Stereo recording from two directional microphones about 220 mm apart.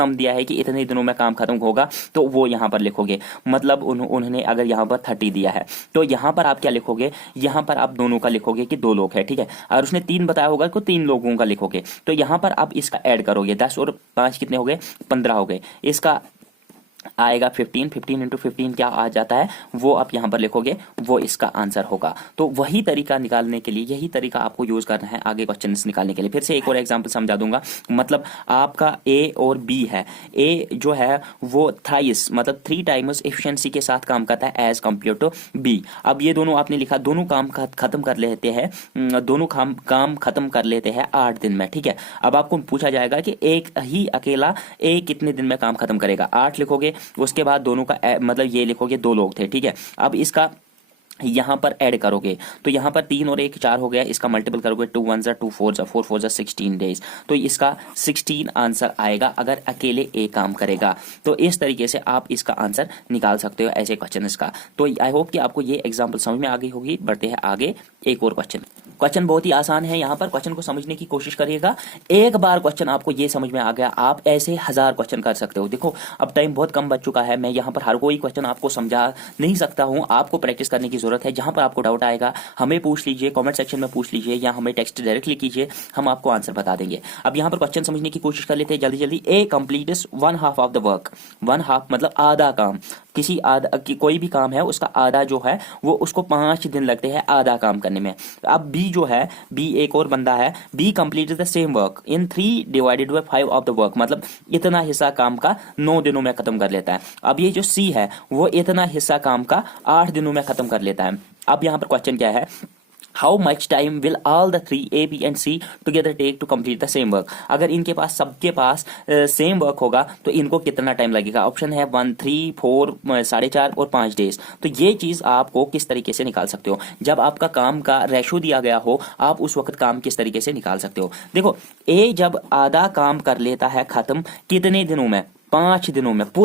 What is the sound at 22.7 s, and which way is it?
Speech, 15° right (ahead or behind).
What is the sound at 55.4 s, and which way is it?
Speech, 35° right (ahead or behind).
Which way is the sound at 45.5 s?
25° right (ahead or behind).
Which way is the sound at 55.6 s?
25° right (ahead or behind).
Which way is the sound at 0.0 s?
15° right (ahead or behind).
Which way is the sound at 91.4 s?
20° right (ahead or behind).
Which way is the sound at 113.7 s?
15° right (ahead or behind).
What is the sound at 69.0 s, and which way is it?
Speech, 15° right (ahead or behind).